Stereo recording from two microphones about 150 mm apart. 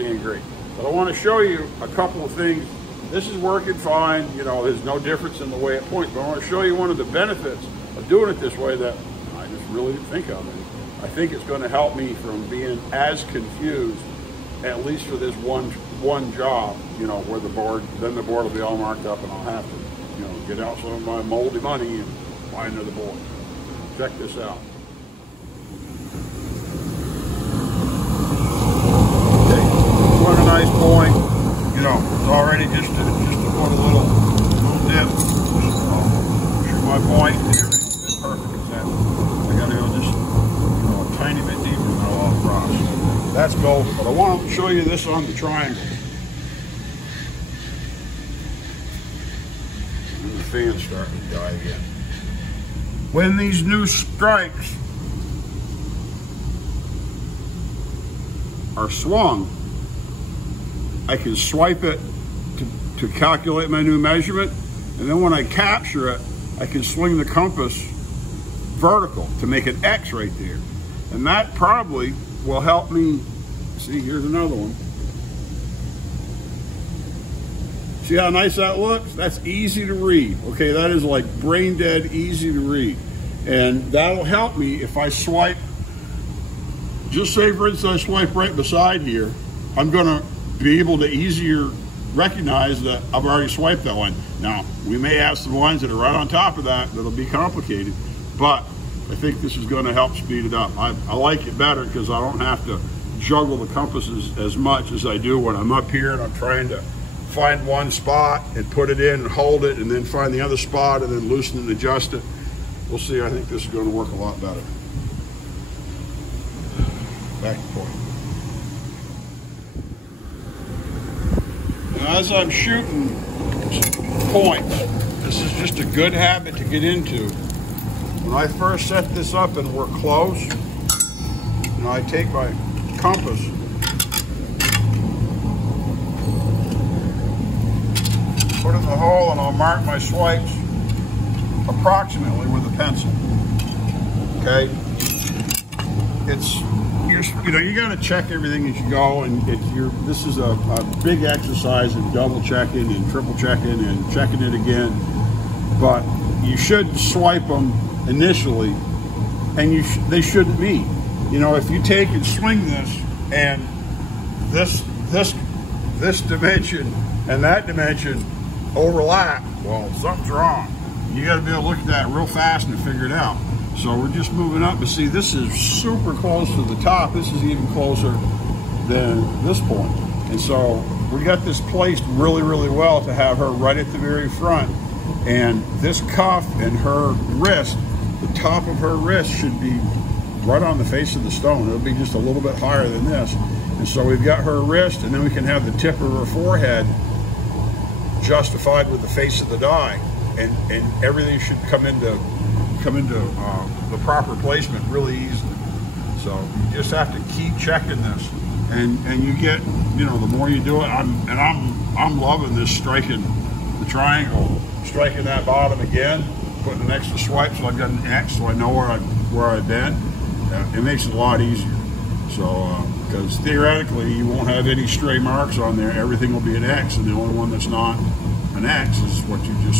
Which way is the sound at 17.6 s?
15° right (ahead or behind).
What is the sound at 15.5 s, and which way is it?
Speech, 10° right (ahead or behind).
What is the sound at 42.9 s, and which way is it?
Vehicle, centre (ahead or behind).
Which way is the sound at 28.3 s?
20° right (ahead or behind).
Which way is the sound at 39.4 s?
Centre (ahead or behind).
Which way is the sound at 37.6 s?
Centre (ahead or behind).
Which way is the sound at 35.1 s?
20° right (ahead or behind).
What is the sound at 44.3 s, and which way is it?
A man's voice, 20° right (ahead or behind).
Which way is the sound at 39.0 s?
20° right (ahead or behind).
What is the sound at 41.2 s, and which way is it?
Vehicle, 5° right (ahead or behind).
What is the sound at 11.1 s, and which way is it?
Speech, 15° right (ahead or behind).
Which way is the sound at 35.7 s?
20° right (ahead or behind).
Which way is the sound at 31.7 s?
20° right (ahead or behind).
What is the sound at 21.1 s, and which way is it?
Speech, 15° right (ahead or behind).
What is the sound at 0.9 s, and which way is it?
Speech, 15° right (ahead or behind).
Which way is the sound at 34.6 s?
20° right (ahead or behind).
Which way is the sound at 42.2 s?
20° right (ahead or behind).